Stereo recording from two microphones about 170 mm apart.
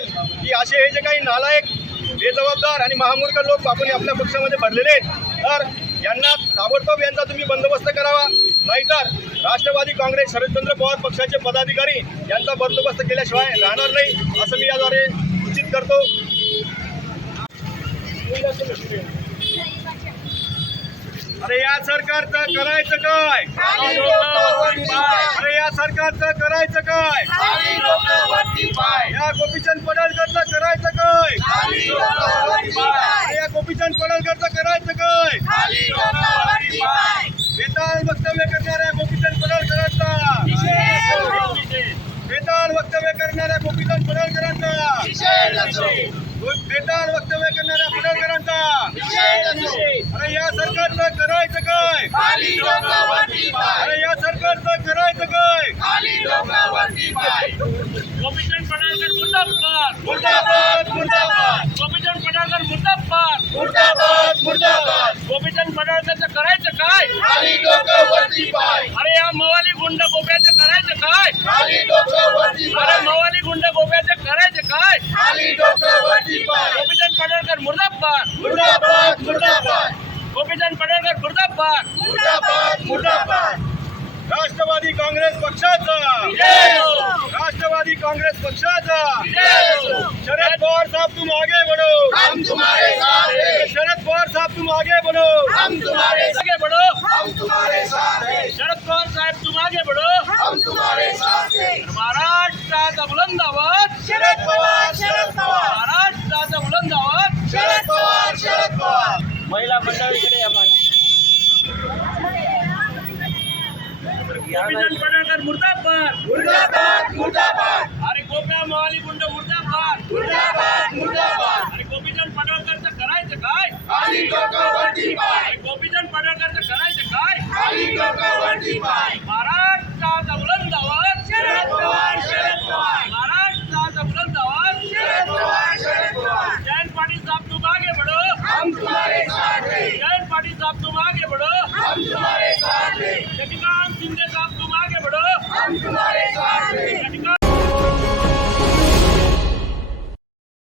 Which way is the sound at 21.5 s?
Centre (ahead or behind).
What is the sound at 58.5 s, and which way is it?
Vehicle, 10° right (ahead or behind).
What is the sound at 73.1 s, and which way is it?
Speech, 15° right (ahead or behind).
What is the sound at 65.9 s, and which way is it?
Vehicle, 15° right (ahead or behind).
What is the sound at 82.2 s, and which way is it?
Speech, centre (ahead or behind).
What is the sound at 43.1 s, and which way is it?
Vehicle, centre (ahead or behind).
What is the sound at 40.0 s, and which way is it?
Speech, 15° right (ahead or behind).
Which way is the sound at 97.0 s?
20° left (ahead or behind).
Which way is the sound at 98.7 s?
Centre (ahead or behind).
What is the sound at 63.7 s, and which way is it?
Male singing, centre (ahead or behind).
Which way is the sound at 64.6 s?
Centre (ahead or behind).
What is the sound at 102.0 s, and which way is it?
A man's voice, 5° right (ahead or behind).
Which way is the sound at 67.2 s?
Centre (ahead or behind).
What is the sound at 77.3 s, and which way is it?
Speech, 15° right (ahead or behind).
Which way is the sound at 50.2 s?
Centre (ahead or behind).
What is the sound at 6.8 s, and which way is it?
Speech, centre (ahead or behind).